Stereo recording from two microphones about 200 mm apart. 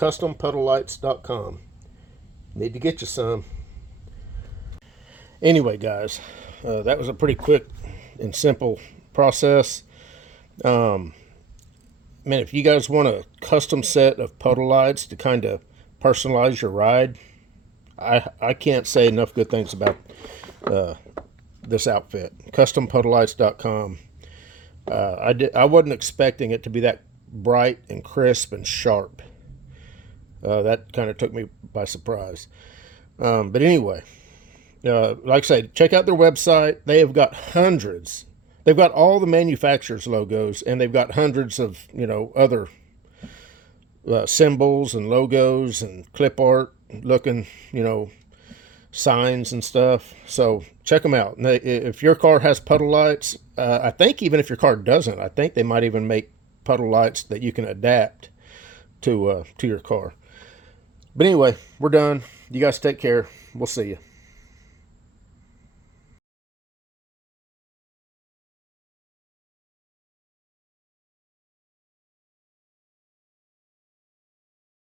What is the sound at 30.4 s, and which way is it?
Speech, 40° right (ahead or behind).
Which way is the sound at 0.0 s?
10° right (ahead or behind).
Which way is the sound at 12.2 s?
35° right (ahead or behind).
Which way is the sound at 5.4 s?
30° right (ahead or behind).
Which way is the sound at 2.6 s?
10° right (ahead or behind).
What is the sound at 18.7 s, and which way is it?
Speech, 35° right (ahead or behind).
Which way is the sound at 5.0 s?
10° right (ahead or behind).